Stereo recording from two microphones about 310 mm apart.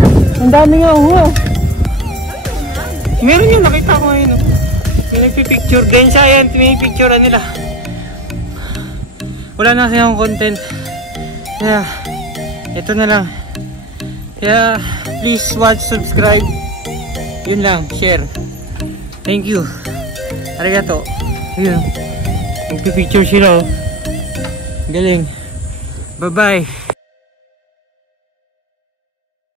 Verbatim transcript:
Ang dami nga uho. Meron yun, nakita ko ngayon. May nagpipicture din siya. Ayan, may picture nila. Wala na kasi akong content. Kaya, ito na lang. Kaya, please watch, subscribe. Yun lang, share. Thank you. Arigato. Ayun. Nagpipicture sila oh. Galing. Bye-bye.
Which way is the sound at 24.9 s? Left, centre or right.
Centre.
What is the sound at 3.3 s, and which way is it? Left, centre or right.
Speech, right.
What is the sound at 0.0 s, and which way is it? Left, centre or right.
Music, centre.